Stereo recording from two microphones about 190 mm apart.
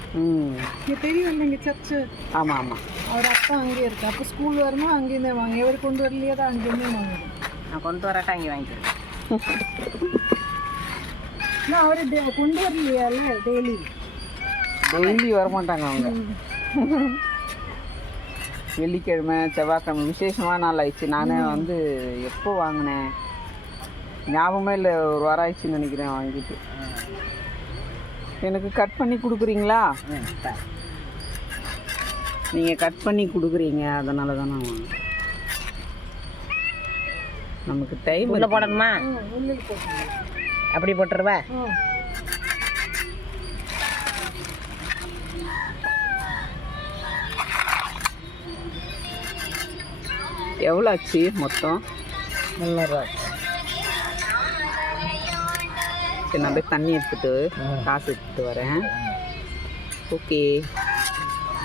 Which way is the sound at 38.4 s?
15° right (ahead or behind).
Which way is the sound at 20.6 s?
15° left (ahead or behind).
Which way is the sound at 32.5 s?
5° left (ahead or behind).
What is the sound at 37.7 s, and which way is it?
Speech, 15° left (ahead or behind).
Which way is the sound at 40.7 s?
15° right (ahead or behind).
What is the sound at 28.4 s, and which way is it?
Speech, 15° left (ahead or behind).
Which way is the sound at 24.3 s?
10° left (ahead or behind).